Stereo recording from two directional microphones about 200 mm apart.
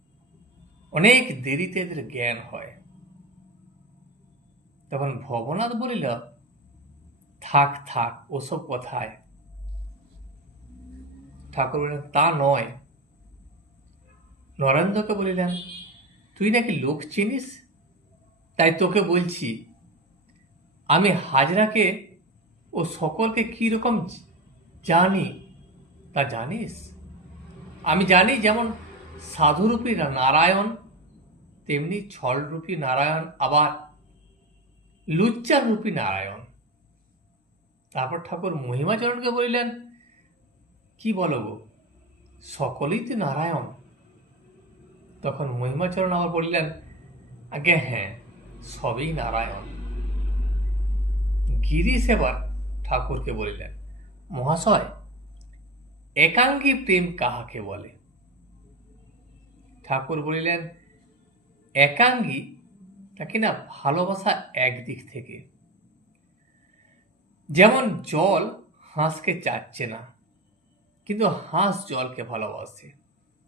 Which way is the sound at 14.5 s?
35° right (ahead or behind).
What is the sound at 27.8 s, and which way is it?
Speech, 35° right (ahead or behind).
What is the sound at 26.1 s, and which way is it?
Speech, 30° right (ahead or behind).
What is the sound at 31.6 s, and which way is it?
Speech, 35° right (ahead or behind).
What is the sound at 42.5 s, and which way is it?
A man's voice, 35° right (ahead or behind).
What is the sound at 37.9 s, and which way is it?
A man's voice, 35° right (ahead or behind).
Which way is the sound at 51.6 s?
35° right (ahead or behind).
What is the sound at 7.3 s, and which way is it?
Speech, 35° right (ahead or behind).